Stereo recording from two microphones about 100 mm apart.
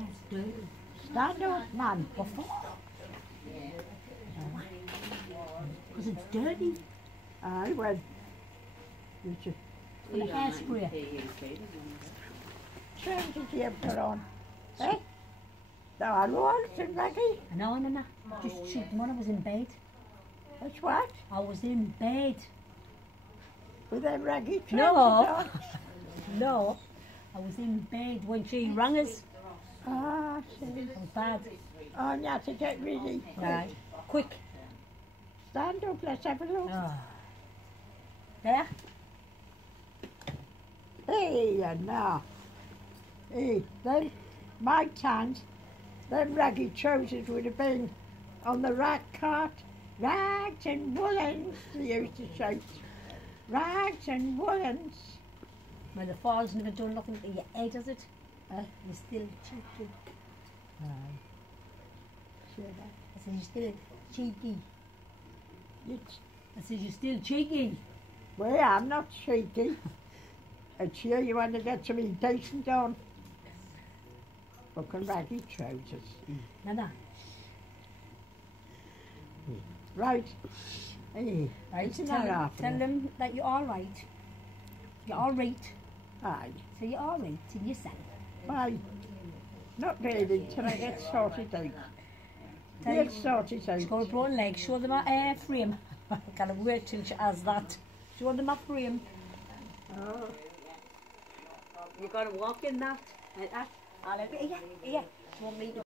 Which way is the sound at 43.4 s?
5° left (ahead or behind).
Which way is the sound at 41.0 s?
5° right (ahead or behind).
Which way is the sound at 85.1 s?
15° left (ahead or behind).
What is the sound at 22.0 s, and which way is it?
Speech, 20° left (ahead or behind).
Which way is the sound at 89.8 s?
10° left (ahead or behind).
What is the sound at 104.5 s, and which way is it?
Speech, 15° left (ahead or behind).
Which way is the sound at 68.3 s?
10° left (ahead or behind).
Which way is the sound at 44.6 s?
5° left (ahead or behind).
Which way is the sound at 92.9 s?
10° left (ahead or behind).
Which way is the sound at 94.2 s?
25° left (ahead or behind).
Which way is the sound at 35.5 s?
5° left (ahead or behind).